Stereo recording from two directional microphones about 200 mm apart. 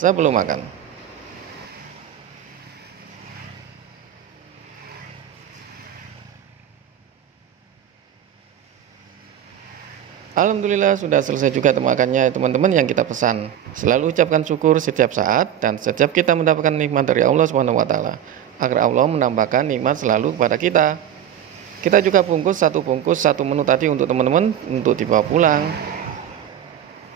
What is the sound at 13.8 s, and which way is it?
Speech, 40° right (ahead or behind).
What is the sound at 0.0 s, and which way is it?
A man's voice, 40° right (ahead or behind).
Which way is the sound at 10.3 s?
40° right (ahead or behind).